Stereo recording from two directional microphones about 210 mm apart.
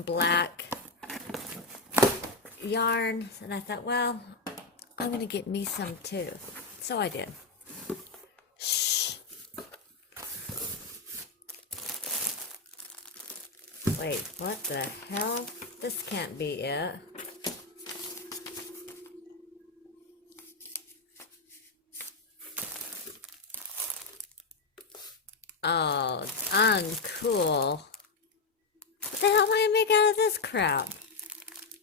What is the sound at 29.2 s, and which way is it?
Speech, 55° left (ahead or behind).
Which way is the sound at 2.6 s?
55° left (ahead or behind).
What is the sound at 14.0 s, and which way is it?
Speech, 50° left (ahead or behind).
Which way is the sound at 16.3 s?
50° left (ahead or behind).